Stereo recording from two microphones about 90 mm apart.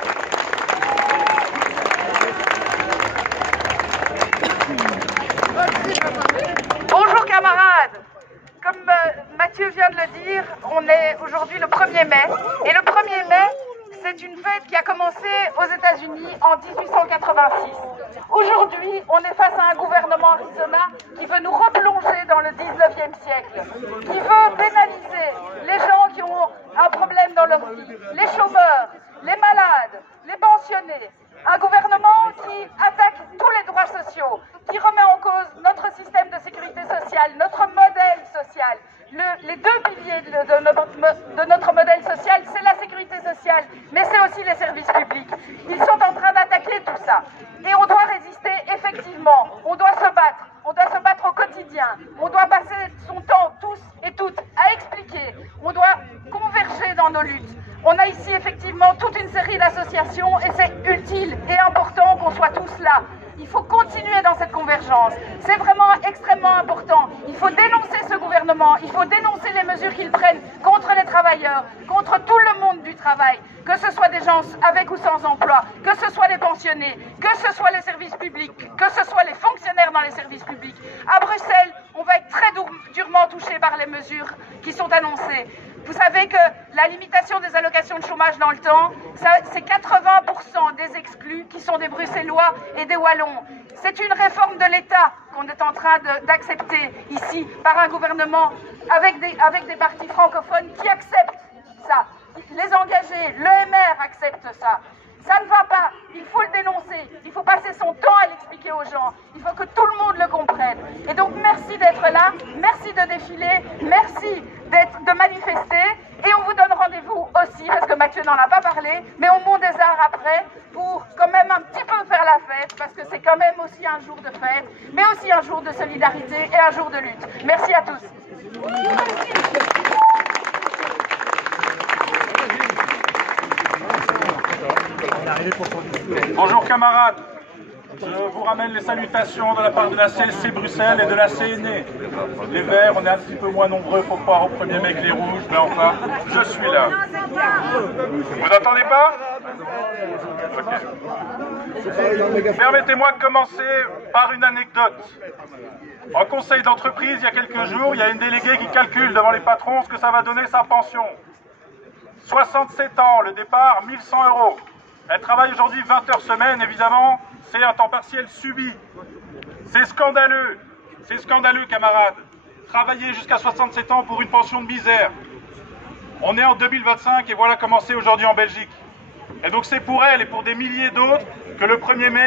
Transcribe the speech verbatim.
Bonjour camarades. Comme Mathieu vient de le dire, on est aujourd'hui le premier mai. Et le premier mai, c'est une fête qui a commencé aux États-Unis en mille huit cent quatre-vingt-six. Aujourd'hui, on est face à un gouvernement Arizona qui veut nous replonger dans le dix-neuvième siècle, qui veut pénaliser les gens qui ont un problème dans leur vie, les chômeurs, les malades, les pensionnés. Un gouvernement qui attaque tous les droits sociaux, qui remet en cause notre système de sécurité sociale, notre modèle social. Le, les deux piliers de, de, notre, de notre modèle social, c'est la sécurité sociale, mais c'est aussi les services publics. Ils sont en train d'attaquer tout ça. Et on doit résister effectivement, on doit se battre, on doit se battre au quotidien, on doit passer son temps, tous et toutes, à expliquer, on doit converger dans nos luttes. On a ici effectivement toute une série d'associations et c'est utile et important qu'on soit tous là. Il faut continuer dans cette convergence. C'est vraiment extrêmement important. Il faut dénoncer ce gouvernement, il faut dénoncer les mesures qu'ils prennent contre les travailleurs, contre tout le monde du travail, que ce soit des gens avec ou sans emploi, que ce soit les pensionnés, que ce soit les services publics, que ce soit les fonctionnaires dans les services publics. À Bruxelles, on va être très dur, durement touché par les mesures qui sont annoncées. Vous savez que la limitation des allocations de chômage dans le temps, c'est quatre-vingts pour cent des exclus qui sont des Bruxellois et des Wallons. C'est une réforme de l'État qu'on est en train d'accepter ici par un gouvernement avec des, avec des partis francophones qui acceptent ça. Les engagés, l'E M R accepte ça. Ça ne va pas, il faut le dénoncer, il faut passer son temps à l'expliquer aux gens, il faut que tout le monde le comprenne. Et donc merci d'être là, merci de défiler, merci de manifester et on vous donne rendez-vous aussi, parce que Mathieu n'en a pas parlé, mais au Mont des Arts après pour quand même un petit peu faire la fête, parce que c'est quand même aussi un jour de fête, mais aussi un jour de solidarité et un jour de lutte. Merci à tous. Bonjour camarades, je vous ramène les salutations de la part de la C L C Bruxelles et de la C N E. Les Verts, on est un petit peu moins nombreux, faut croire au premier mai que les rouges, mais enfin, je suis là. Vous n'entendez pas? Okay. Permettez-moi de commencer par une anecdote. En conseil d'entreprise, il y a quelques jours, il y a une déléguée qui calcule devant les patrons ce que ça va donner sa pension. soixante-sept ans, le départ, mille cent euros. Elle travaille aujourd'hui vingt heures semaine, évidemment, c'est un temps partiel subi. C'est scandaleux, c'est scandaleux camarades. Travailler jusqu'à soixante-sept ans pour une pension de misère. On est en deux mille vingt-cinq et voilà comment c'est aujourd'hui en Belgique. Et donc c'est pour elle et pour des milliers d'autres que le premier mai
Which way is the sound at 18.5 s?
75° left (ahead or behind).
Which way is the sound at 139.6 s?
60° left (ahead or behind).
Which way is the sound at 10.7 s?
Centre (ahead or behind).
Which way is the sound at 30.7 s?
55° left (ahead or behind).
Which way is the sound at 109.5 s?
40° left (ahead or behind).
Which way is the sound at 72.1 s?
40° left (ahead or behind).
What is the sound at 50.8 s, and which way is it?
Speech, 35° left (ahead or behind).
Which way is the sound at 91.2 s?
30° left (ahead or behind).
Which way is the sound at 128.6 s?
15° right (ahead or behind).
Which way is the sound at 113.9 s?
30° left (ahead or behind).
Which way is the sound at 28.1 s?
65° left (ahead or behind).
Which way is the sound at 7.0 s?
10° right (ahead or behind).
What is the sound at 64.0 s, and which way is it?
A woman's voice, 35° left (ahead or behind).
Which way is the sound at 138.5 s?
50° left (ahead or behind).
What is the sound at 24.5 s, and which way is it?
A man's voice, 40° left (ahead or behind).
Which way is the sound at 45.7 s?
35° left (ahead or behind).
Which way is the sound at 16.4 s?
60° left (ahead or behind).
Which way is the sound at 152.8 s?
55° left (ahead or behind).